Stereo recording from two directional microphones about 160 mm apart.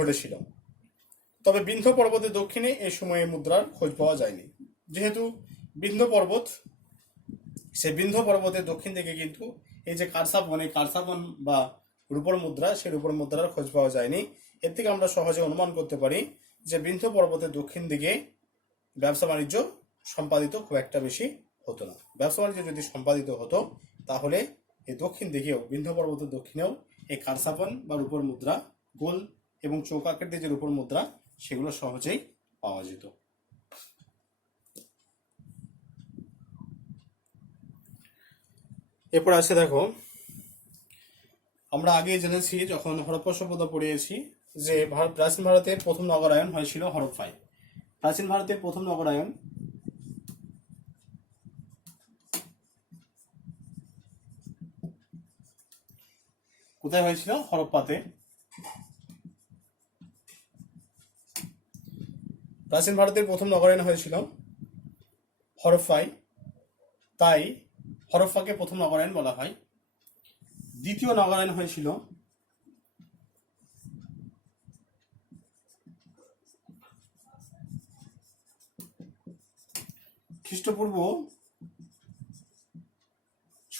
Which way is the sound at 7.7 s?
70° left (ahead or behind).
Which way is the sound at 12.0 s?
65° left (ahead or behind).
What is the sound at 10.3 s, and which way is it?
Speech, 30° left (ahead or behind).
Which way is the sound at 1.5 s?
70° left (ahead or behind).